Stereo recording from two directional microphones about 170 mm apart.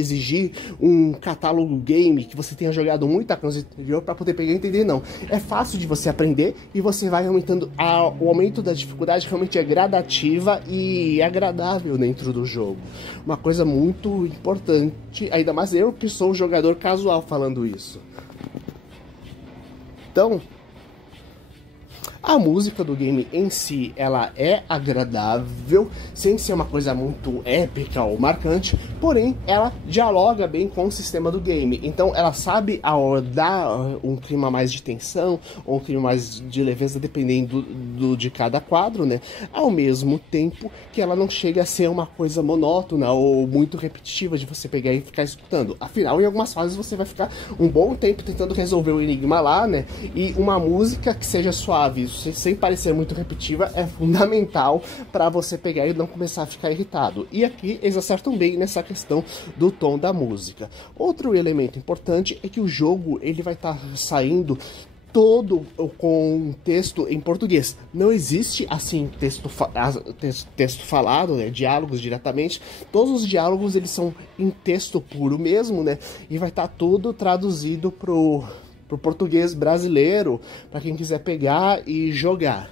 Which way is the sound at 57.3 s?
40° left (ahead or behind).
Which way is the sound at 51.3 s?
30° left (ahead or behind).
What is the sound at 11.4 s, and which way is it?
A man's voice, 30° left (ahead or behind).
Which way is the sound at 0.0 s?
30° left (ahead or behind).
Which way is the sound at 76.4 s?
35° left (ahead or behind).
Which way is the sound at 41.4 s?
35° left (ahead or behind).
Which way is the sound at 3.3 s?
25° left (ahead or behind).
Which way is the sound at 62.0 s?
30° left (ahead or behind).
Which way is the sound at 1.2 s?
40° left (ahead or behind).